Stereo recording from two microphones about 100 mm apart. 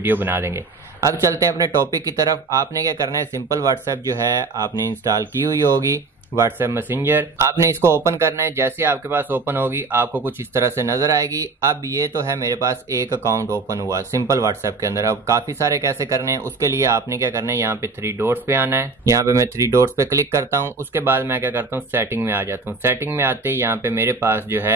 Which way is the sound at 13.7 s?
30° right (ahead or behind).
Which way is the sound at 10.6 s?
30° right (ahead or behind).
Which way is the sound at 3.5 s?
35° right (ahead or behind).